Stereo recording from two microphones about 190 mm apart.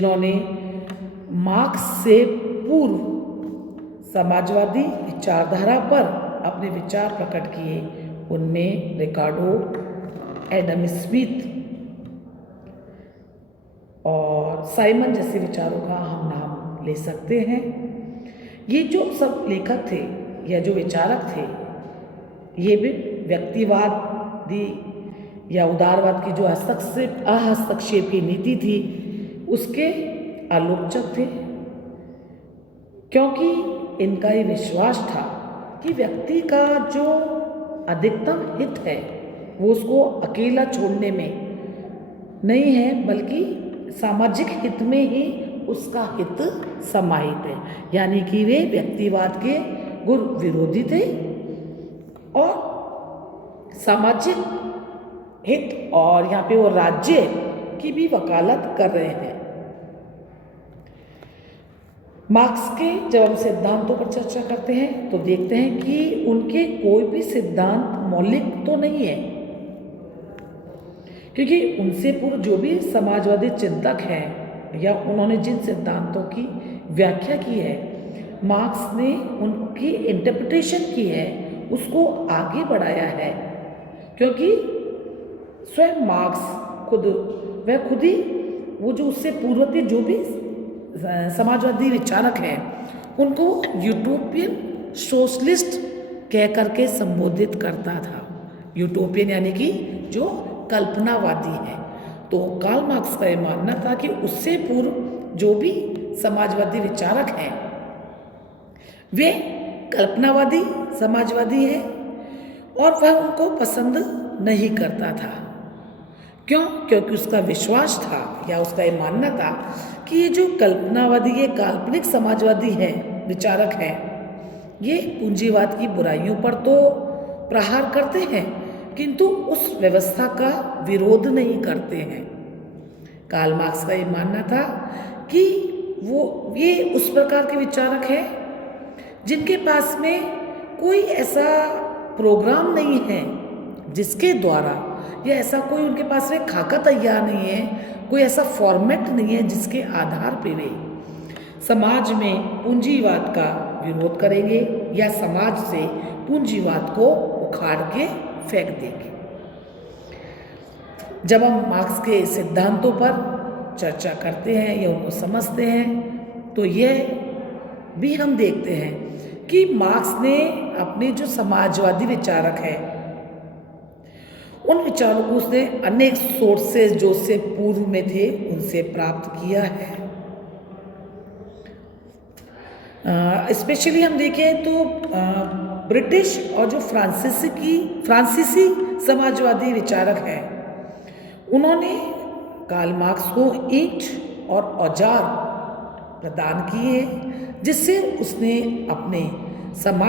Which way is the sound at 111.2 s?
50° right (ahead or behind).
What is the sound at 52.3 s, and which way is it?
A woman's voice, 45° right (ahead or behind).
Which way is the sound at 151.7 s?
60° right (ahead or behind).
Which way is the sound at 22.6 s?
50° right (ahead or behind).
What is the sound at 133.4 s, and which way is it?
A woman's voice, 55° right (ahead or behind).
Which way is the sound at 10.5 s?
50° right (ahead or behind).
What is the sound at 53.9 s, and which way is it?
A woman's voice, 50° right (ahead or behind).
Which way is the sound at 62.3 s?
50° right (ahead or behind).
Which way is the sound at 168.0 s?
50° right (ahead or behind).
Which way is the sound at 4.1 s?
50° right (ahead or behind).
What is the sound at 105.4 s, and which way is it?
A woman's voice, 55° right (ahead or behind).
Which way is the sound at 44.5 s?
50° right (ahead or behind).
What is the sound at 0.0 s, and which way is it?
A woman's voice, 50° right (ahead or behind).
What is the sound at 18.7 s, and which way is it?
A woman's voice, 45° right (ahead or behind).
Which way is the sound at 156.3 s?
55° right (ahead or behind).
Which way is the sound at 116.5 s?
50° right (ahead or behind).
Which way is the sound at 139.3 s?
55° right (ahead or behind).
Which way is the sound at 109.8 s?
50° right (ahead or behind).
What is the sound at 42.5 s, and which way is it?
A woman's voice, 50° right (ahead or behind).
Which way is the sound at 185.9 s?
50° right (ahead or behind).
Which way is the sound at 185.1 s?
55° right (ahead or behind).